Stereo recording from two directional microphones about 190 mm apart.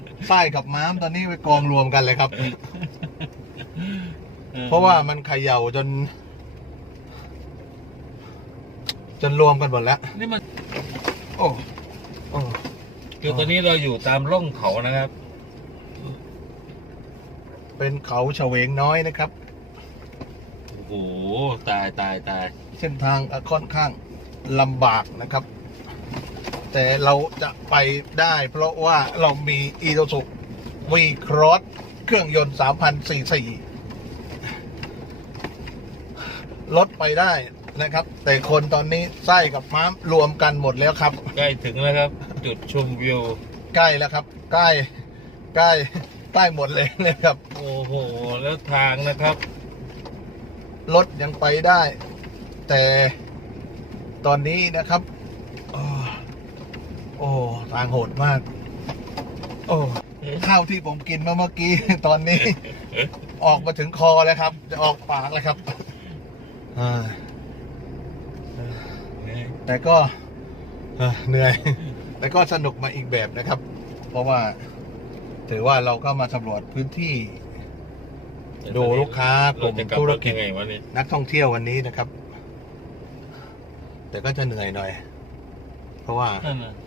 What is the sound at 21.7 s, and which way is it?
Speech, 35° right (ahead or behind).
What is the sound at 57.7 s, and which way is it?
A man's voice, 25° left (ahead or behind).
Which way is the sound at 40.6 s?
25° left (ahead or behind).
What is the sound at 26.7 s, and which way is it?
Speech, 30° left (ahead or behind).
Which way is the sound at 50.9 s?
30° left (ahead or behind).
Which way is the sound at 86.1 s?
25° left (ahead or behind).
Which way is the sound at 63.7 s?
30° left (ahead or behind).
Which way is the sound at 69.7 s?
30° left (ahead or behind).